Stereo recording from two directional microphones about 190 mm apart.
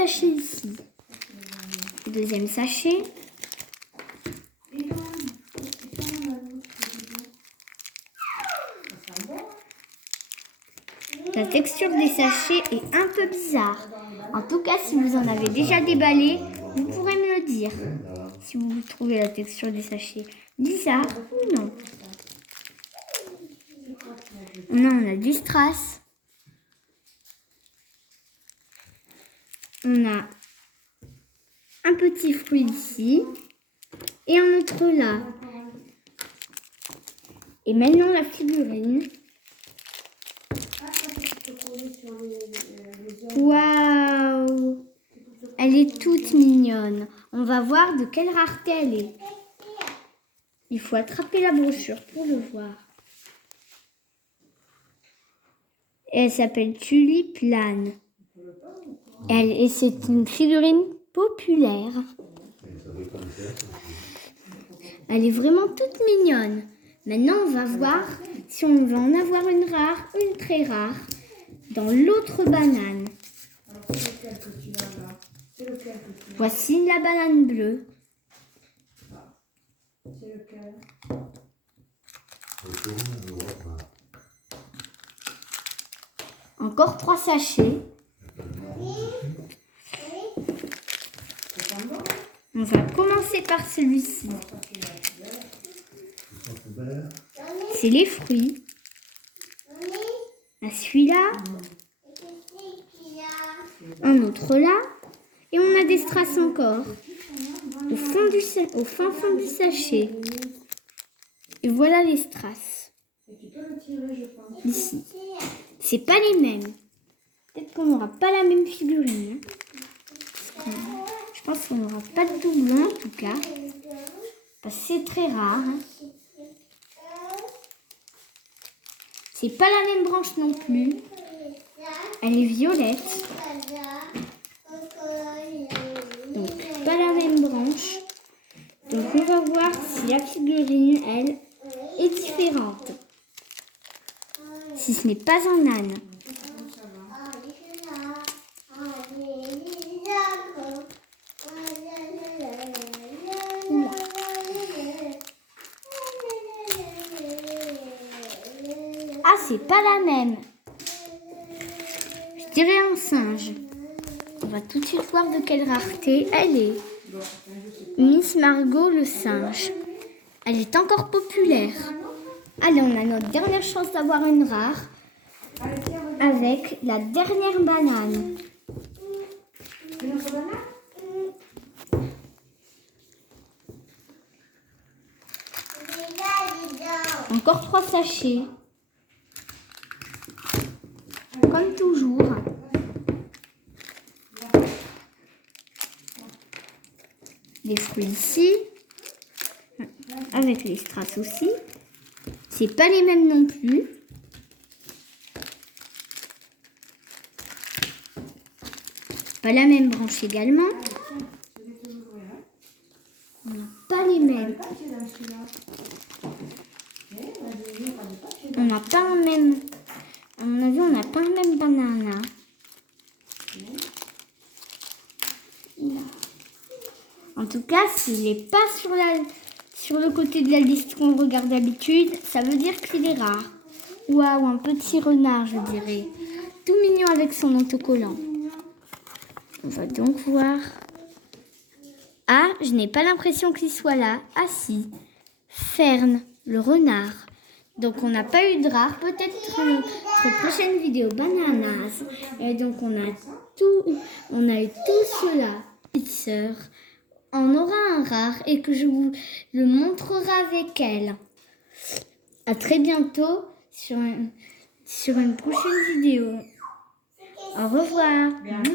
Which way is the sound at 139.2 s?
40° left (ahead or behind).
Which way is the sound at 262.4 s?
35° left (ahead or behind).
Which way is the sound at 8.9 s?
40° right (ahead or behind).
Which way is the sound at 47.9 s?
45° left (ahead or behind).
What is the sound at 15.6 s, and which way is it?
A woman's voice, 40° left (ahead or behind).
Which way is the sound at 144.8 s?
45° left (ahead or behind).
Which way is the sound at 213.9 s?
45° left (ahead or behind).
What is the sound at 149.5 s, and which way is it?
Child singing, 20° left (ahead or behind).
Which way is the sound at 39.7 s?
40° left (ahead or behind).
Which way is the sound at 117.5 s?
15° left (ahead or behind).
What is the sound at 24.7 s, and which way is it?
Speech, 45° left (ahead or behind).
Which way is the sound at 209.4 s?
50° left (ahead or behind).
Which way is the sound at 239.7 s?
45° left (ahead or behind).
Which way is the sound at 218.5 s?
50° left (ahead or behind).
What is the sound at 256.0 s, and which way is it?
Speech, 50° left (ahead or behind).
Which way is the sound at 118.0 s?
35° left (ahead or behind).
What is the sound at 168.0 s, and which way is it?
A woman's voice, 60° left (ahead or behind).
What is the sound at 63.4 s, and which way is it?
Speech, 45° left (ahead or behind).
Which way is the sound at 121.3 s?
45° left (ahead or behind).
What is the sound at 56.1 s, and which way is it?
A woman's voice, 45° left (ahead or behind).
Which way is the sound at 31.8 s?
45° left (ahead or behind).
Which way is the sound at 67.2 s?
45° left (ahead or behind).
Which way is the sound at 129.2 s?
50° left (ahead or behind).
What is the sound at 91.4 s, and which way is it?
Crumpling, 15° left (ahead or behind).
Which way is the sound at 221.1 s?
50° left (ahead or behind).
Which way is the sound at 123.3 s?
20° left (ahead or behind).